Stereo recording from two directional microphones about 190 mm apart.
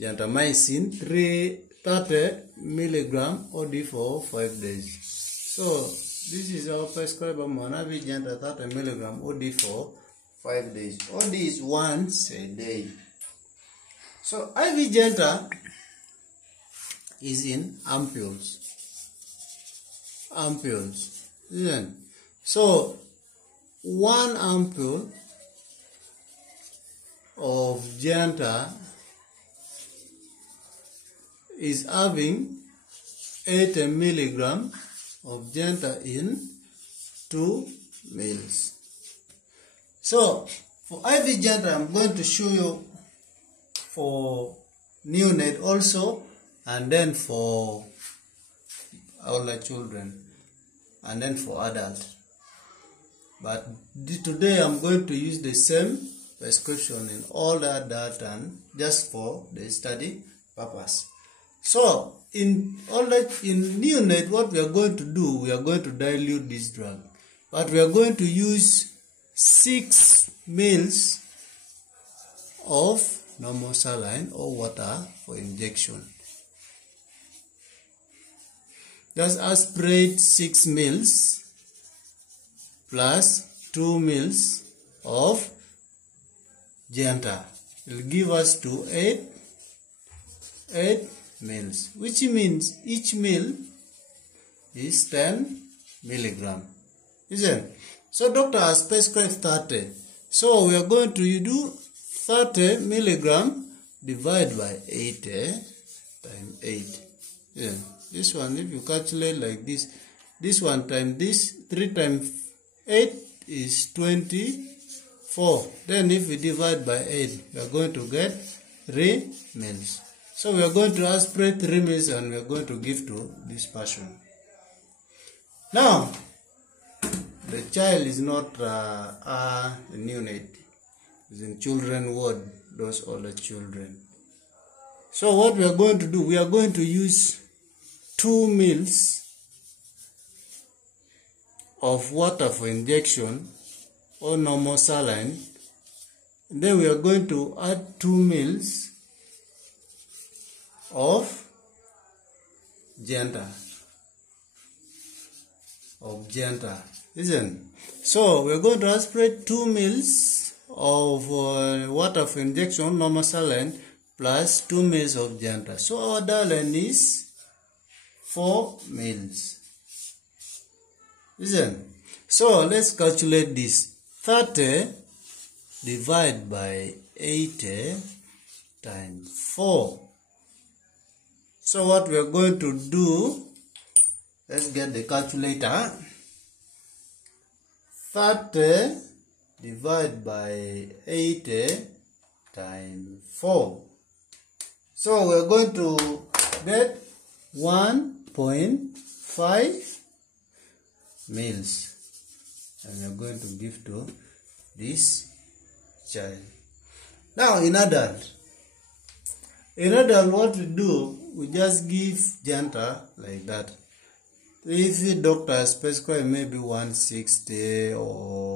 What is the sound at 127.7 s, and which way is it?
Speech, 40° left (ahead or behind).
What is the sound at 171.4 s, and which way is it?
Speech, 35° left (ahead or behind).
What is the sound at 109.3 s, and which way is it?
Speech, 50° left (ahead or behind).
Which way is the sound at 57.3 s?
50° left (ahead or behind).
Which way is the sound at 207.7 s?
45° left (ahead or behind).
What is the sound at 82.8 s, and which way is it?
Speech, 55° left (ahead or behind).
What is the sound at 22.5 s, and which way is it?
Mantra, 50° left (ahead or behind).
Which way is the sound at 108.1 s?
50° left (ahead or behind).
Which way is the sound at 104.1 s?
55° left (ahead or behind).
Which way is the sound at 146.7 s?
40° left (ahead or behind).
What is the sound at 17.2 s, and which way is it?
Speech, 50° left (ahead or behind).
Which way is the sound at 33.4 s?
50° left (ahead or behind).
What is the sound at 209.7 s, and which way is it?
Speech, 40° left (ahead or behind).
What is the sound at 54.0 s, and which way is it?
Speech, 50° left (ahead or behind).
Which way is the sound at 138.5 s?
45° left (ahead or behind).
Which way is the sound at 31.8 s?
50° left (ahead or behind).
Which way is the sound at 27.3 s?
45° left (ahead or behind).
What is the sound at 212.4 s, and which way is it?
Speech, 50° left (ahead or behind).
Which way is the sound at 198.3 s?
60° left (ahead or behind).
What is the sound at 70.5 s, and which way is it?
Speech, 55° left (ahead or behind).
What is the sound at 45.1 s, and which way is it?
Speech, 45° left (ahead or behind).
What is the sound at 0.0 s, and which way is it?
Speech, 50° left (ahead or behind).